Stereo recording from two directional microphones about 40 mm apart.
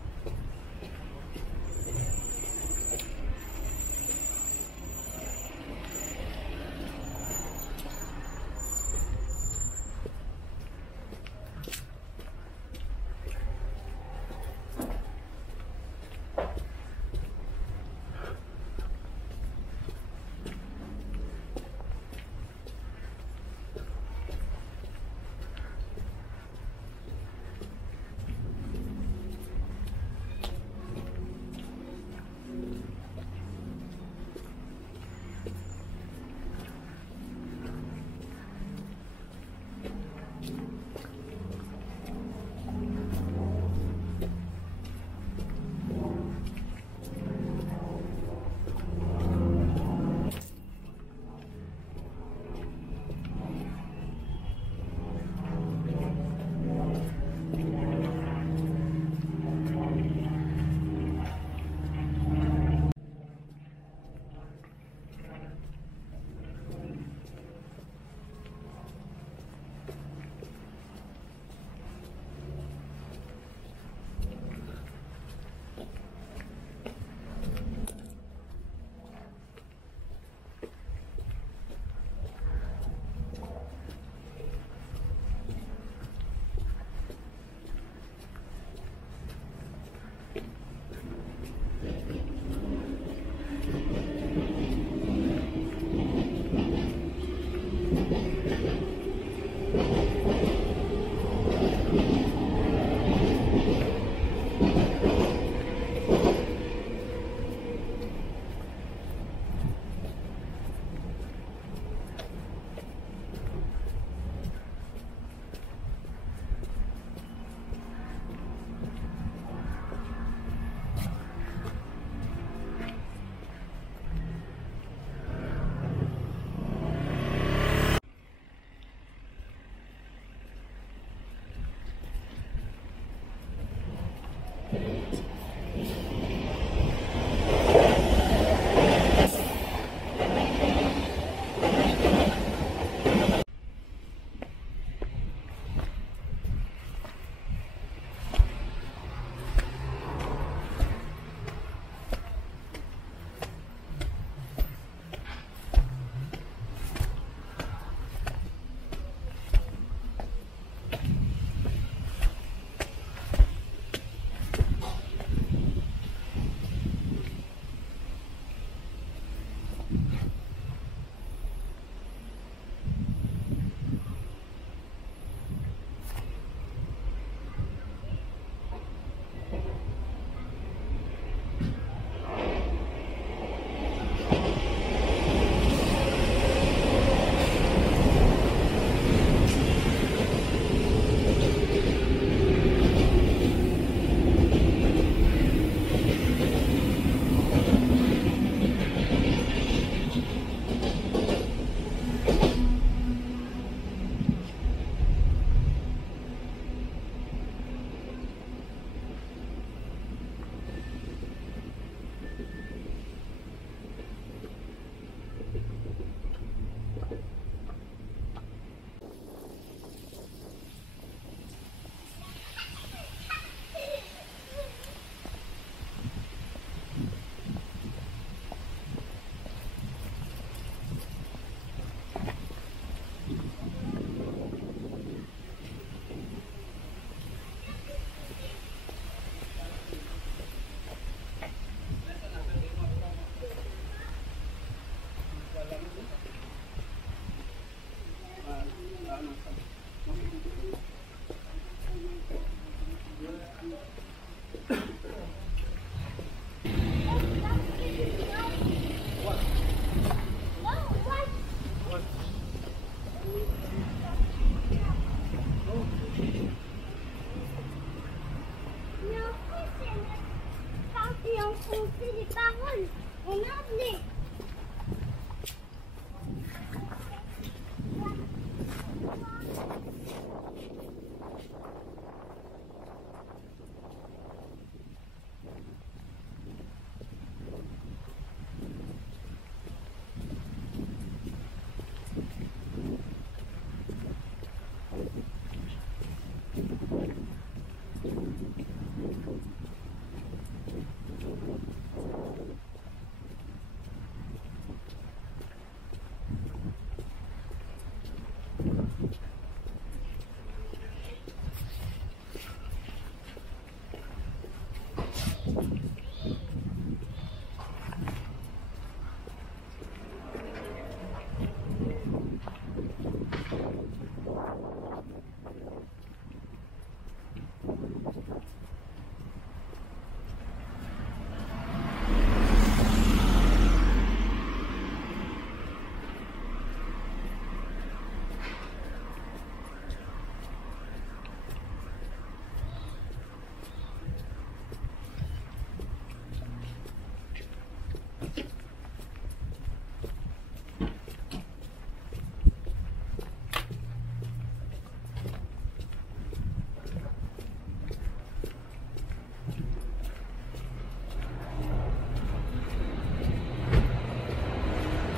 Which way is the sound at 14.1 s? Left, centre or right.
Centre.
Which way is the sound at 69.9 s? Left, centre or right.
Left.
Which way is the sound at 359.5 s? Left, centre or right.
Left.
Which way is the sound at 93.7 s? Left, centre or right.
Centre.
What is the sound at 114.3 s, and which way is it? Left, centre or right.
Vehicle, left.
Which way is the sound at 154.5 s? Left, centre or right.
Centre.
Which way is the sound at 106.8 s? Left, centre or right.
Centre.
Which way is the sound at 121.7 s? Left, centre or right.
Centre.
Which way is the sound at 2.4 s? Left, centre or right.
Right.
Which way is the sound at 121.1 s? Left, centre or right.
Centre.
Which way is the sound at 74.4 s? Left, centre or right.
Left.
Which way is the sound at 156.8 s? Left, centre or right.
Left.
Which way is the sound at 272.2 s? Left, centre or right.
Centre.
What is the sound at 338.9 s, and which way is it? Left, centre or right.
Music, right.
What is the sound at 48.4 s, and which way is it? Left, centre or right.
Vehicle, left.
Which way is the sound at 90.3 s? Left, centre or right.
Left.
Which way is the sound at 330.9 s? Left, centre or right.
Centre.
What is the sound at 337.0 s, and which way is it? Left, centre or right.
Vehicle, right.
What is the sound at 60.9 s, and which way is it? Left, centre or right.
Music, centre.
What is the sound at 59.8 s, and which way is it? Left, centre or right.
Vehicle, centre.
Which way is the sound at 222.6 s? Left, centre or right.
Right.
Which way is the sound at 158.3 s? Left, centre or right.
Left.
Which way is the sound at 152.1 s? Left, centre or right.
Left.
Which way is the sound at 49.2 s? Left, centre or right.
Centre.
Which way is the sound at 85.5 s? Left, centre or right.
Left.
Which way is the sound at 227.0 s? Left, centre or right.
Centre.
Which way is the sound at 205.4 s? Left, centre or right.
Centre.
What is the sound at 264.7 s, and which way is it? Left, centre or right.
Vehicle, centre.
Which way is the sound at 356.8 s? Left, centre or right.
Left.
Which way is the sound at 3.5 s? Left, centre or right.
Right.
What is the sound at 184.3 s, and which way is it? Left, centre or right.
Vehicle, centre.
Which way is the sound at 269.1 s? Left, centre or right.
Centre.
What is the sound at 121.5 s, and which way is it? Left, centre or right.
Music, centre.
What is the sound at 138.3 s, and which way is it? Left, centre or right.
Train, centre.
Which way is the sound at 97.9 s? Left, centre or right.
Right.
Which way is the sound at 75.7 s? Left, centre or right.
Left.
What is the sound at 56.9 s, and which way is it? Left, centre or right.
Vehicle, left.